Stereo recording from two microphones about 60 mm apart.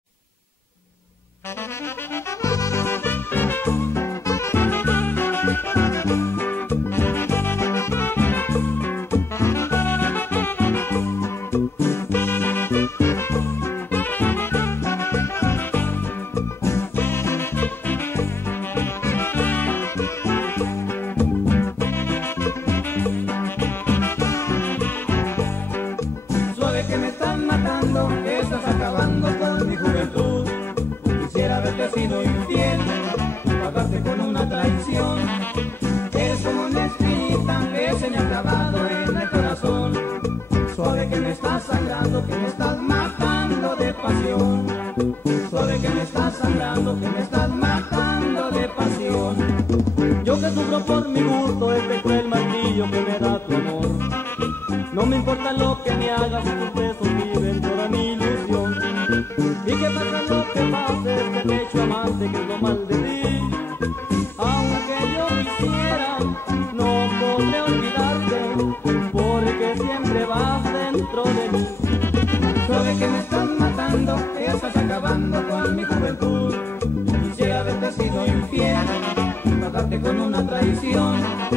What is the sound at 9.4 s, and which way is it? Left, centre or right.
Music, left.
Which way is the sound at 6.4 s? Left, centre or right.
Left.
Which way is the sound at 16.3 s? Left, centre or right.
Left.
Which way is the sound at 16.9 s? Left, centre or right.
Left.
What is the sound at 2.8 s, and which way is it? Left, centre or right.
Music, left.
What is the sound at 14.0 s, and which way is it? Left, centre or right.
Music, left.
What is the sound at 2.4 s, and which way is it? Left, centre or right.
Music, left.